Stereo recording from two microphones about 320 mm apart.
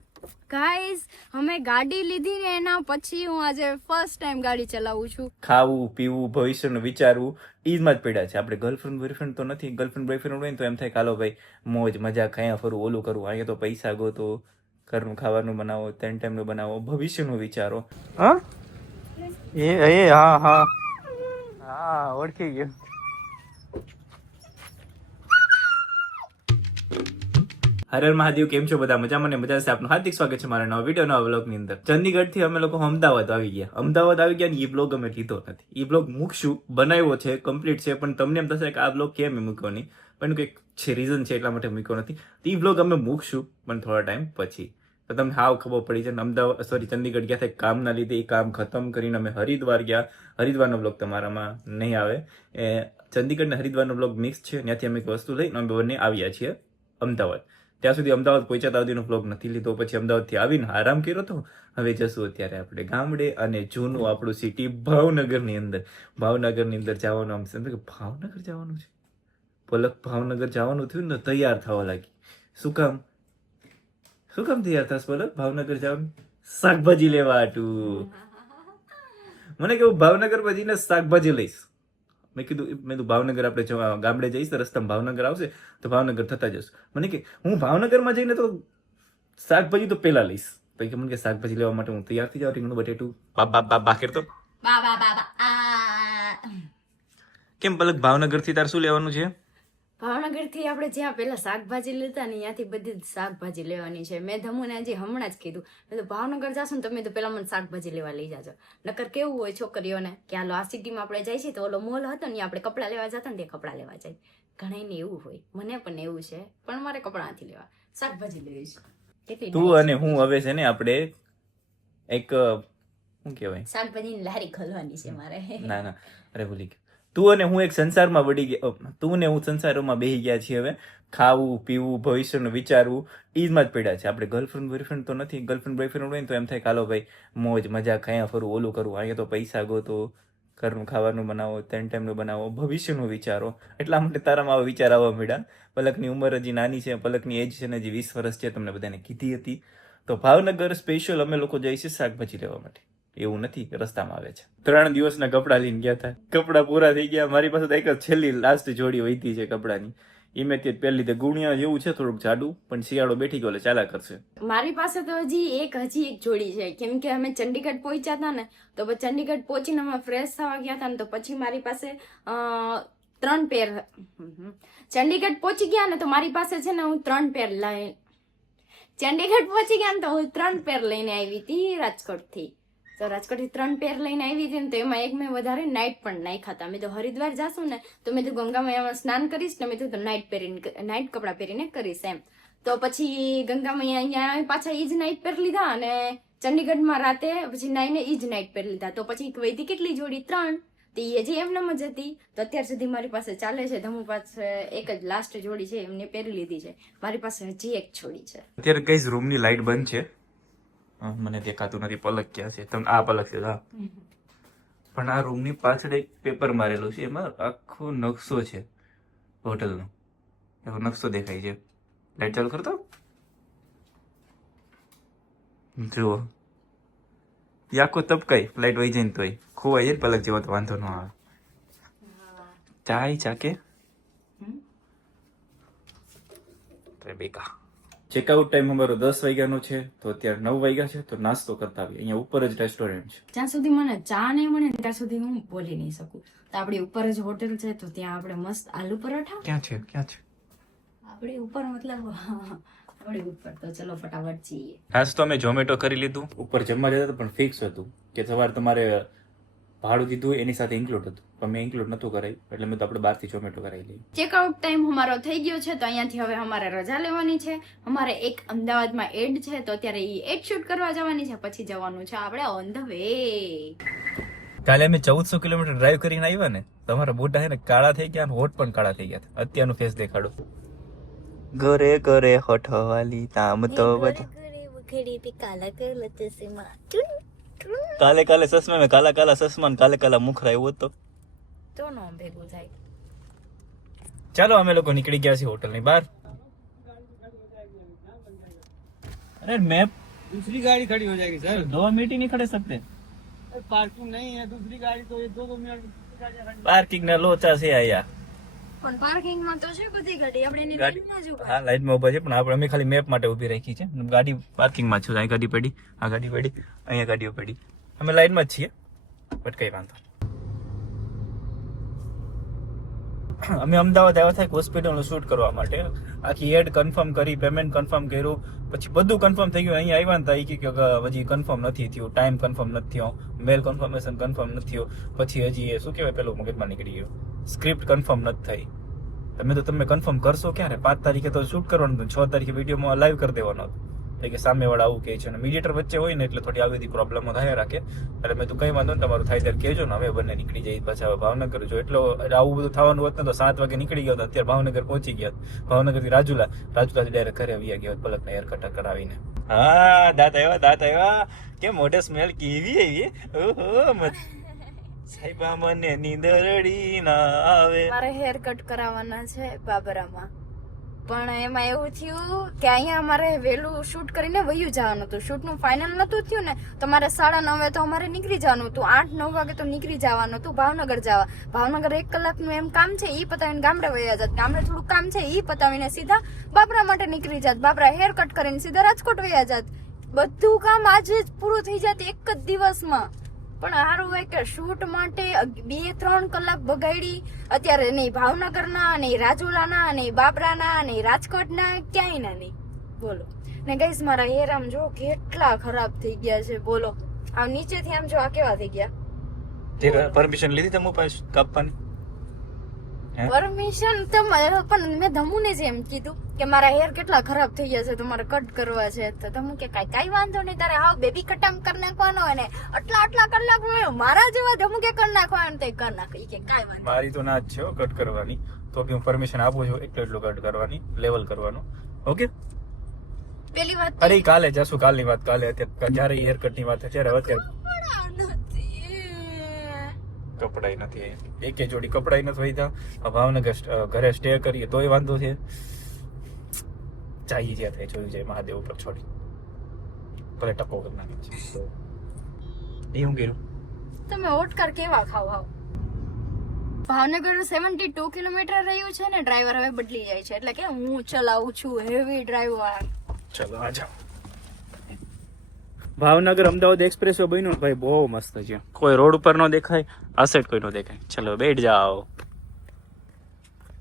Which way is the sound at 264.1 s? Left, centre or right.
Centre.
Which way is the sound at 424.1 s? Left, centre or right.
Centre.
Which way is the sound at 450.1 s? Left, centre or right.
Centre.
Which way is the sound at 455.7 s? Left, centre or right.
Centre.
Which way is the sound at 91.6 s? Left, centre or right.
Centre.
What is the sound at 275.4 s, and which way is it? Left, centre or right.
A man's voice, centre.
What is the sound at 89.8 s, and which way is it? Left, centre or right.
Speech, centre.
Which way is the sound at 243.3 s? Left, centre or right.
Centre.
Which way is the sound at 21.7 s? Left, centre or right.
Centre.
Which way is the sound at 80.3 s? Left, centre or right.
Centre.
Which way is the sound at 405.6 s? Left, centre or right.
Centre.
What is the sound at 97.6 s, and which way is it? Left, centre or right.
A woman's voice, centre.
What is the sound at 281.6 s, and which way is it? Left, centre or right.
A man's voice, centre.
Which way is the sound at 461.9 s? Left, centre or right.
Centre.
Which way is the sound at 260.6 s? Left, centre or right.
Centre.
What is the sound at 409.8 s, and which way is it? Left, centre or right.
A man's voice, right.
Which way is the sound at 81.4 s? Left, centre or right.
Centre.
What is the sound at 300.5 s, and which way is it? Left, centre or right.
Speech, centre.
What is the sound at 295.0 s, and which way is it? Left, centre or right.
Speech, centre.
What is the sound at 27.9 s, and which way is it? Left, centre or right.
Speech, centre.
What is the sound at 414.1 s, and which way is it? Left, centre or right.
Speech, centre.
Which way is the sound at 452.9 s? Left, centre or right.
Right.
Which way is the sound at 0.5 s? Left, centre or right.
Centre.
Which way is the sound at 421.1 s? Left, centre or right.
Centre.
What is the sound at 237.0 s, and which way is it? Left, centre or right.
Speech, centre.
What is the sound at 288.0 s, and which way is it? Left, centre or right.
Speech, right.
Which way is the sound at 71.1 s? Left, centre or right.
Centre.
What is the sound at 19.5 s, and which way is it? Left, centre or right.
Speech, centre.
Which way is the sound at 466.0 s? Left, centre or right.
Centre.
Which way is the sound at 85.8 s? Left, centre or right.
Centre.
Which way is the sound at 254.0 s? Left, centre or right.
Centre.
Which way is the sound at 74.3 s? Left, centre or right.
Centre.